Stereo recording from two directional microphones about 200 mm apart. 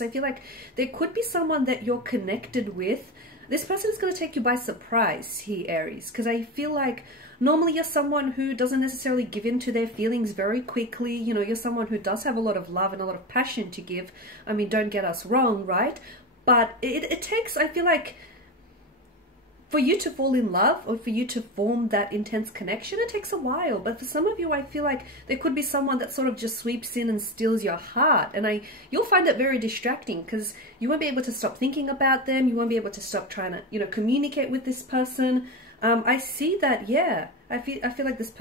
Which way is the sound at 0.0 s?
50° right (ahead or behind).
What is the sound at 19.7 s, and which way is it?
Speech, 50° right (ahead or behind).